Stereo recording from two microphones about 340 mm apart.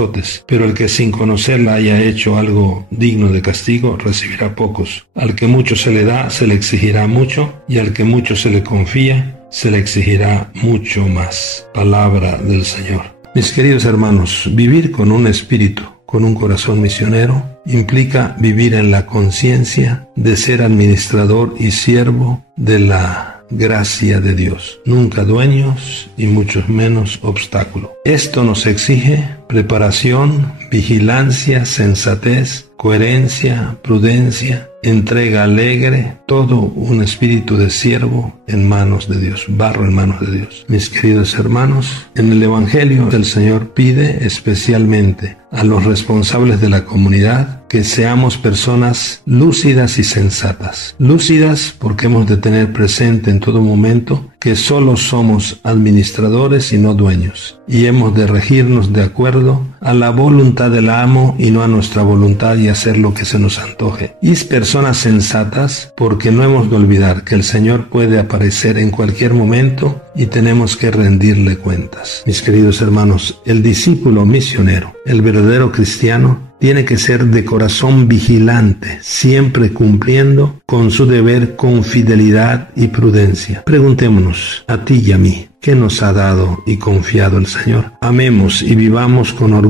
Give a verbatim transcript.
azotes, pero el que sin conocerla haya hecho algo digno de castigo, recibirá pocos. Al que mucho se le da, se le exigirá mucho, y al que mucho se le confía, se le exigirá mucho más. Palabra del Señor. Mis queridos hermanos, vivir con un espíritu, con un corazón misionero, implica vivir en la conciencia de ser administrador y siervo de la gracia de Dios, nunca dueños y mucho menos obstáculo. Esto nos exige preparación, vigilancia, sensatez, coherencia, prudencia, entrega alegre, todo un espíritu de siervo en manos de Dios, barro en manos de Dios. Mis queridos hermanos, en el Evangelio el Señor pide especialmente a los responsables de la comunidad que seamos personas lúcidas y sensatas. Lúcidas porque hemos de tener presente en todo momento que solo somos administradores y no dueños, y hemos de regirnos de acuerdo a la voluntad del amo y no a nuestra voluntad y hacer lo que se nos antoje. Y personas sensatas porque no hemos de olvidar que el Señor puede aparecer en cualquier momento y tenemos que rendirle cuentas. Mis queridos hermanos, el discípulo misionero, el verdadero cristiano, tiene que ser de corazón vigilante, siempre cumpliendo con su deber con fidelidad y prudencia. Preguntémonos, a ti y a mí, ¿qué nos ha dado y confiado el Señor? Amemos y vivamos con orgullo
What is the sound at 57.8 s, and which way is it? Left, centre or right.
Speech, right.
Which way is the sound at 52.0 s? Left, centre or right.
Right.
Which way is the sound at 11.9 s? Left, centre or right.
Right.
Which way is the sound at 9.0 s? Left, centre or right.
Right.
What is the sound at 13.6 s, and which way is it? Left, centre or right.
A man's voice, right.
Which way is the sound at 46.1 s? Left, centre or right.
Right.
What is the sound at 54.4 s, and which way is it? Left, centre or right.
Speech, right.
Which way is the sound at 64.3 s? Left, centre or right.
Right.